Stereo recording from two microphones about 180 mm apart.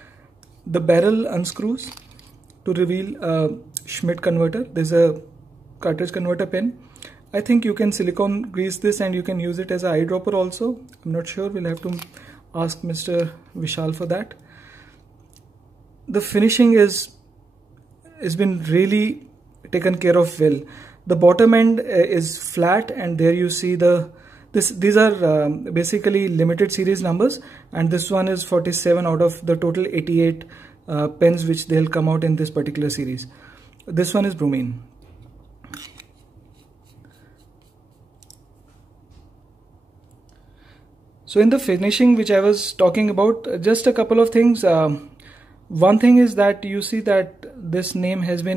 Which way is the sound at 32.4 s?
15° right (ahead or behind).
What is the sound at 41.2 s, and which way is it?
Speech, 5° right (ahead or behind).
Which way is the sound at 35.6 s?
20° right (ahead or behind).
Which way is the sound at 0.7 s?
10° right (ahead or behind).